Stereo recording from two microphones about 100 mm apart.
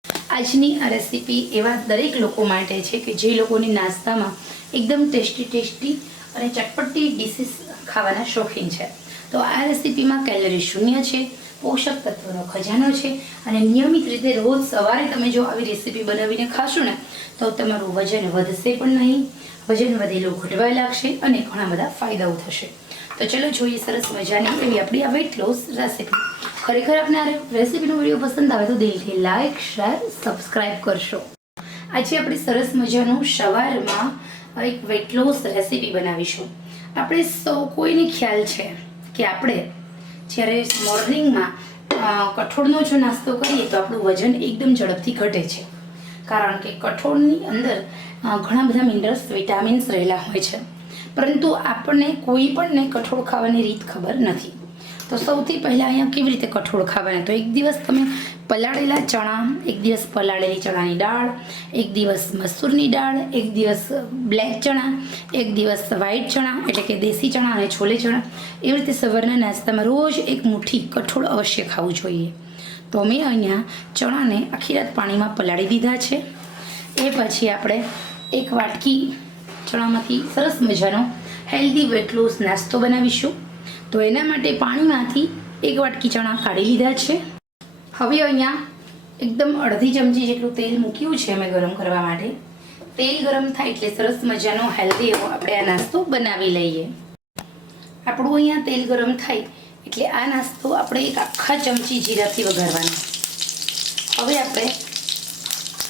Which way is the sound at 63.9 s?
45° right (ahead or behind).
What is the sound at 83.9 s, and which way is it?
A woman's voice, 60° right (ahead or behind).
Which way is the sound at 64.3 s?
60° right (ahead or behind).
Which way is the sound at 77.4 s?
55° right (ahead or behind).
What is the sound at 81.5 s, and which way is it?
A woman's voice, 10° right (ahead or behind).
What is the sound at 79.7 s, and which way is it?
A woman's voice, 60° right (ahead or behind).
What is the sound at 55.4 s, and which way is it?
A woman's voice, 50° right (ahead or behind).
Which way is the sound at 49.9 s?
50° right (ahead or behind).